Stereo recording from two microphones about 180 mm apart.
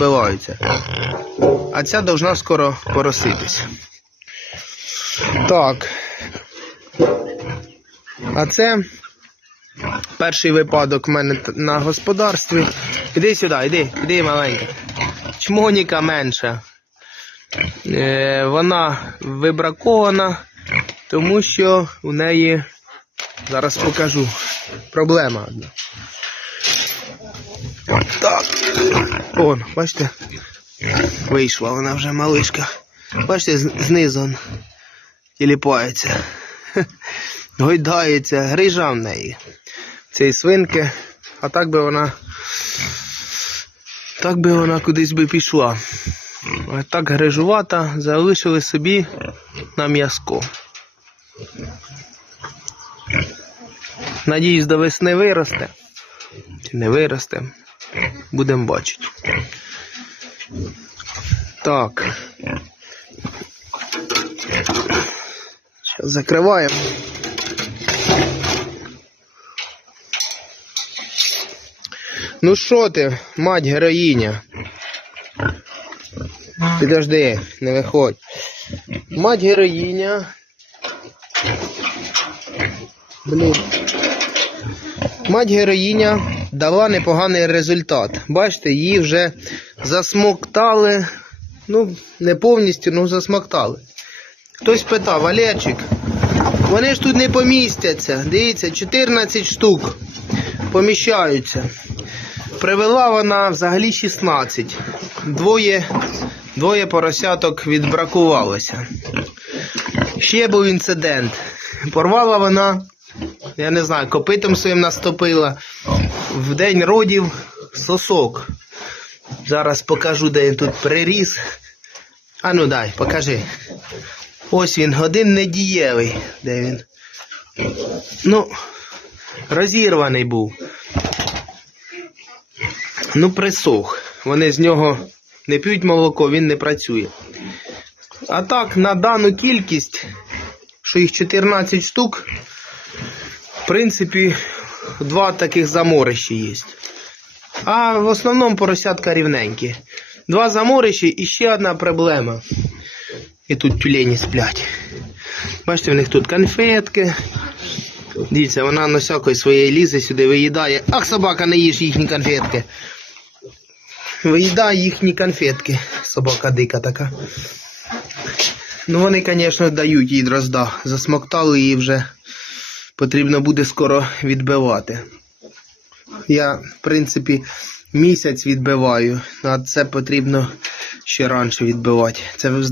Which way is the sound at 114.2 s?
Centre (ahead or behind).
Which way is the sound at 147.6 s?
Centre (ahead or behind).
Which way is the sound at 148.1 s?
15° right (ahead or behind).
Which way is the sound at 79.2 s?
30° right (ahead or behind).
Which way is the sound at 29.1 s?
15° left (ahead or behind).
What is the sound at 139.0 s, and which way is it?
A man's voice, 15° right (ahead or behind).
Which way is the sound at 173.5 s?
15° left (ahead or behind).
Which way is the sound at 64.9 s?
10° right (ahead or behind).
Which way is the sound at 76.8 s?
15° right (ahead or behind).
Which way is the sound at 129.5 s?
10° right (ahead or behind).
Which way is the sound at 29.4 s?
5° right (ahead or behind).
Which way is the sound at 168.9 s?
10° right (ahead or behind).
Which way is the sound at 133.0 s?
15° right (ahead or behind).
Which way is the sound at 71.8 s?
5° right (ahead or behind).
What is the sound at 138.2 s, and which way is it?
Speech, 10° left (ahead or behind).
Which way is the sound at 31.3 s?
Centre (ahead or behind).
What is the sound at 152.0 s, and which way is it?
Speech, 30° right (ahead or behind).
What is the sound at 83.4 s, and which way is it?
Pigeon, 20° right (ahead or behind).